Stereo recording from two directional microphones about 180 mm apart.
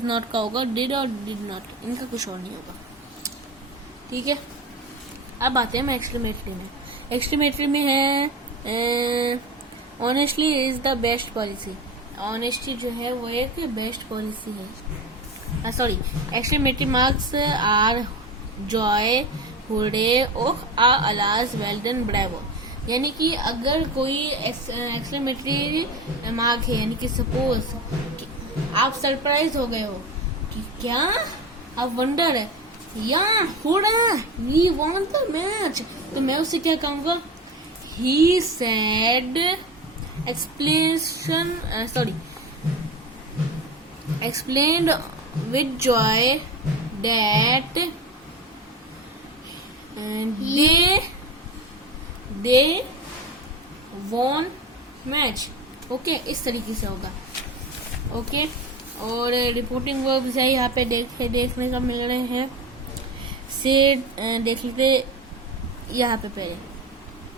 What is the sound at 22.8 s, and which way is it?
Speech, 20° right (ahead or behind).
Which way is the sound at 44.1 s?
20° right (ahead or behind).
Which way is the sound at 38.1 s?
20° right (ahead or behind).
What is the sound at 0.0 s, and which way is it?
Speech, 25° right (ahead or behind).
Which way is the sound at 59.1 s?
20° right (ahead or behind).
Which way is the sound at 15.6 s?
15° right (ahead or behind).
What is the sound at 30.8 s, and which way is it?
Speech, 25° right (ahead or behind).